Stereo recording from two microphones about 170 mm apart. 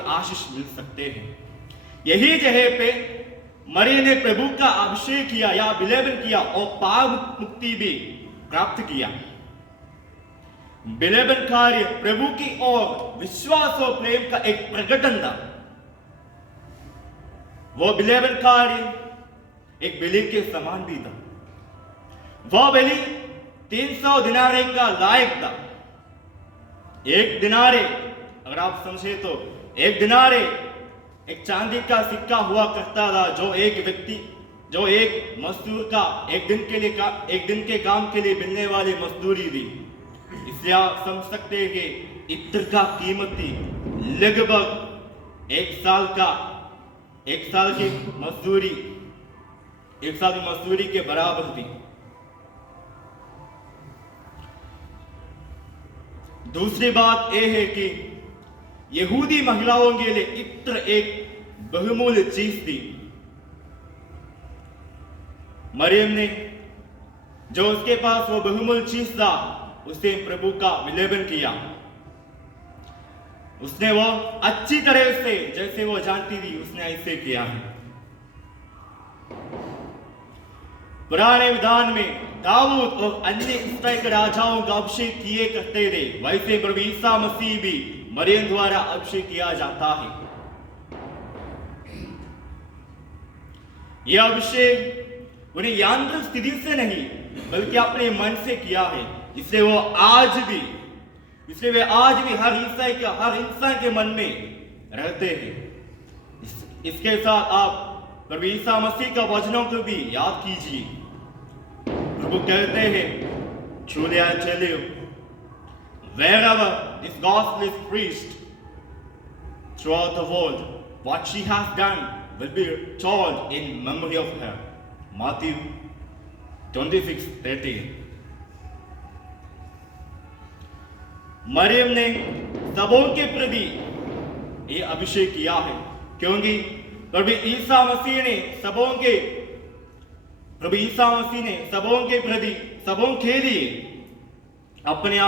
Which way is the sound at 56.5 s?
50° left (ahead or behind).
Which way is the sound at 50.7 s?
55° left (ahead or behind).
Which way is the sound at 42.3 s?
55° left (ahead or behind).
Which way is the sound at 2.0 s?
50° left (ahead or behind).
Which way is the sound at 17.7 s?
50° left (ahead or behind).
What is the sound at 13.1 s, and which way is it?
A man's voice, 55° left (ahead or behind).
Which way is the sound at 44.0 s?
55° left (ahead or behind).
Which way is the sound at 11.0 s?
55° left (ahead or behind).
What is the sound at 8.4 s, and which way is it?
A man's voice, 55° left (ahead or behind).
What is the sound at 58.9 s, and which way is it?
A man's voice, 50° left (ahead or behind).